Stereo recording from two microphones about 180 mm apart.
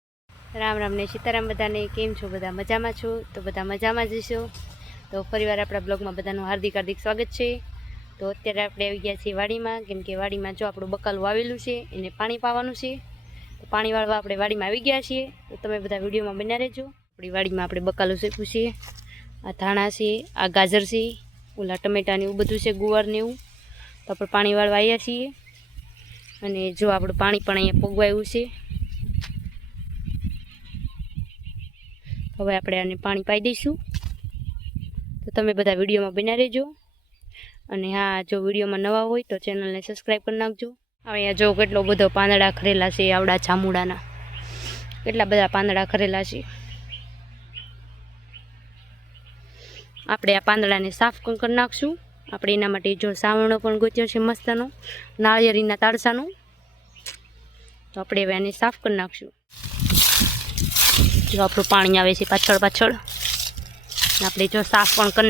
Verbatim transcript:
રામ રામ ને સીતારામ બધાને. કેમ છો બધા? મજામાં છો? તો બધા મજામાં જ હશો. તો ફરીવાર આપણા બ્લોગમાં બધાનું હાર્દિક હાર્દિક સ્વાગત છે. તો અત્યારે આપણે આવી ગયા છીએ વાડીમાં, કેમ કે વાડીમાં જો આપણું બકાલું આવેલું છે એને પાણી પાવાનું છે. તો પાણી વાળવા આપણે વાડીમાં આવી ગયા છીએ. તો તમે બધા વિડીયોમાં બન્યા રહેજો. આપણી વાડીમાં આપણે બકાલું શેકવું છે. આ ધાણા છે, આ ગાજર છે, ઓલા ટમેટાને એવું બધું છે, ગુવારને એવું. તો આપણે પાણી વાળવા આવ્યા છીએ. અને જો આપણું પાણી પણ અહીંયા પોગવાયું છે. હવે આપણે આને પાણી પાઈ દઈશું. તો તમે બધા વિડીયોમાં બન્યા રહેજો. અને હા, જો વિડીયોમાં નવા હોય તો ચેનલને સબસ્ક્રાઈબ કરી નાખજો. અહીંયા જો કેટલો બધો પાંદડા ખરેલા છે, આવડા જામુડાના કેટલા બધા પાંદડા ખરેલા છે. આપણે આ પાંદડાને સાફ પણ કરી નાખશું. આપણે એના માટે જો સાવણો પણ ગોત્યો છે મસ્તનો, નાળિયેરીના તાળસાનો. તો આપણે હવે આને સાફ કરી નાખશું. જો આપણું પાણી આવે છે પાછળ પાછળ, આપણે જો સાફ પણ કરી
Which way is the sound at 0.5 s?
Centre (ahead or behind).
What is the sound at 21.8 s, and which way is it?
Speech, centre (ahead or behind).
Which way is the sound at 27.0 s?
Centre (ahead or behind).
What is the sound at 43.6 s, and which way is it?
Speech, 5° right (ahead or behind).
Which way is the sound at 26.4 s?
15° left (ahead or behind).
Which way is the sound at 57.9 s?
5° left (ahead or behind).